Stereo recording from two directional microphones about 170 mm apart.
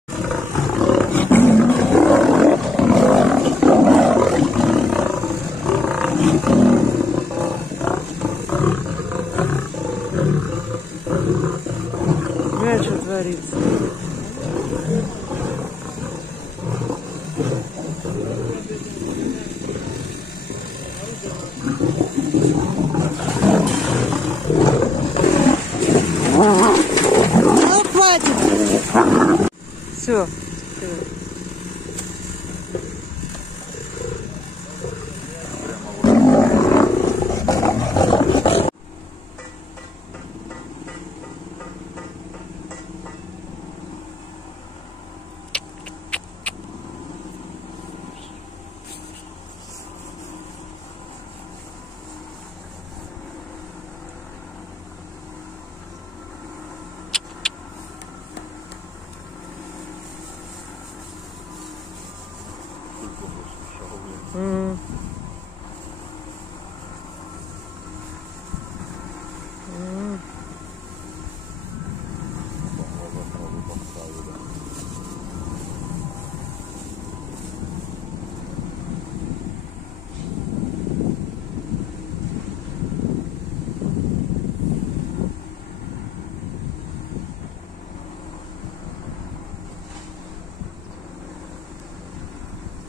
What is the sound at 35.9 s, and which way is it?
Roaring cats, 20° left (ahead or behind).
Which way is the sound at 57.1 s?
5° left (ahead or behind).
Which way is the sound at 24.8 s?
40° left (ahead or behind).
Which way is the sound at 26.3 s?
25° left (ahead or behind).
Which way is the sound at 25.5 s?
40° left (ahead or behind).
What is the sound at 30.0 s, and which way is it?
Speech, centre (ahead or behind).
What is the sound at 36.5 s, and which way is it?
Wild animals, 20° left (ahead or behind).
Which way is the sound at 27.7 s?
30° right (ahead or behind).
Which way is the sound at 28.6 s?
5° right (ahead or behind).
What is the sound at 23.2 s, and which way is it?
Roaring cats, 5° right (ahead or behind).